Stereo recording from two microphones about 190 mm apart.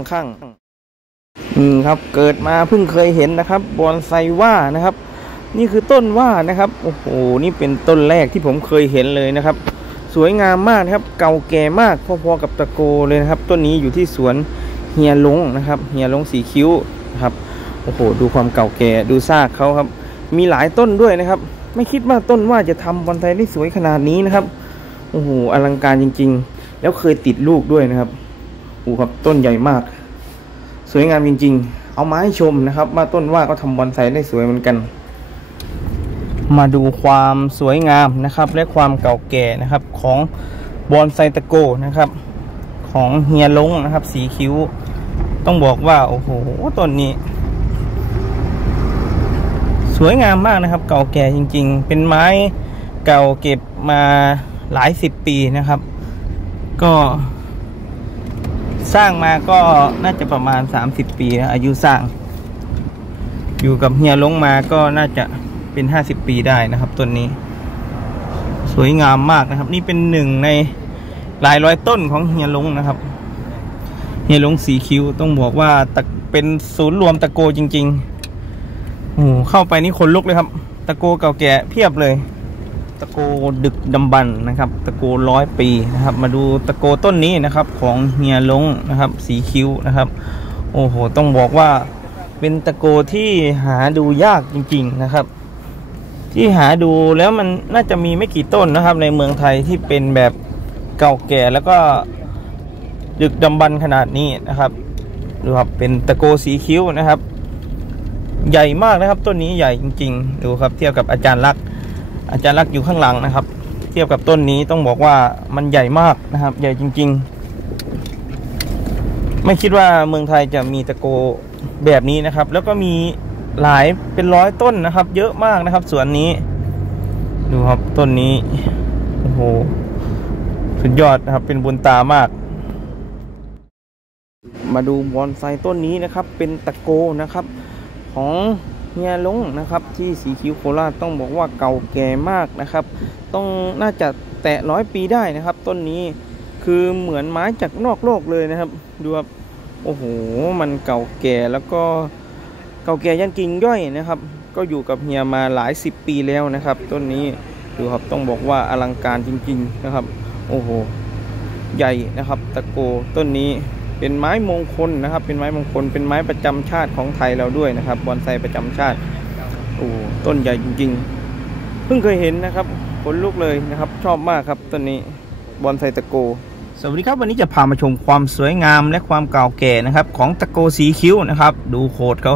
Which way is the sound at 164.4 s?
10° left (ahead or behind).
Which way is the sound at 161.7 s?
Centre (ahead or behind).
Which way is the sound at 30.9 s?
15° right (ahead or behind).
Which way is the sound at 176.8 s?
25° right (ahead or behind).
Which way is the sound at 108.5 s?
Centre (ahead or behind).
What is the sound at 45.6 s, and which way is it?
Speech, centre (ahead or behind).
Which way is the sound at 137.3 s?
Centre (ahead or behind).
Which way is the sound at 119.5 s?
5° right (ahead or behind).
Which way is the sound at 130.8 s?
10° right (ahead or behind).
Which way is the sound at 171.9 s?
5° right (ahead or behind).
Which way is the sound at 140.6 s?
5° left (ahead or behind).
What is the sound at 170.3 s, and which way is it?
Speech, centre (ahead or behind).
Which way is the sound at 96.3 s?
Centre (ahead or behind).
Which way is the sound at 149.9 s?
10° left (ahead or behind).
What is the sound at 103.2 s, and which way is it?
Speech, 5° left (ahead or behind).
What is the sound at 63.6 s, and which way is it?
Speech, 10° right (ahead or behind).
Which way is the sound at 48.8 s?
15° right (ahead or behind).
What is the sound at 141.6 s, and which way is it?
Speech, 10° right (ahead or behind).